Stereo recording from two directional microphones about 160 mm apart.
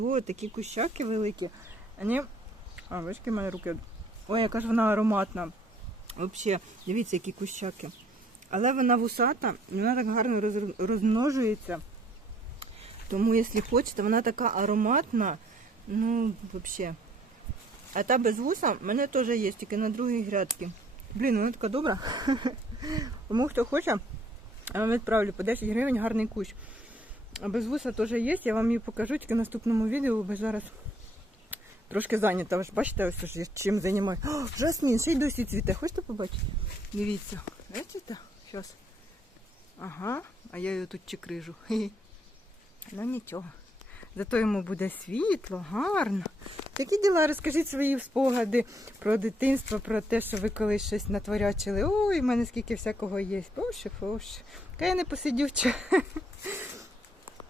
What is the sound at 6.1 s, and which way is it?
Speech, 50° right (ahead or behind).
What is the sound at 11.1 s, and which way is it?
Speech, 20° right (ahead or behind).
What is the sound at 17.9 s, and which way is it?
Speech, 55° right (ahead or behind).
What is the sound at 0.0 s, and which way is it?
Speech, 50° right (ahead or behind).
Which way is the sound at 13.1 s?
60° right (ahead or behind).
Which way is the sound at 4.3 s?
35° right (ahead or behind).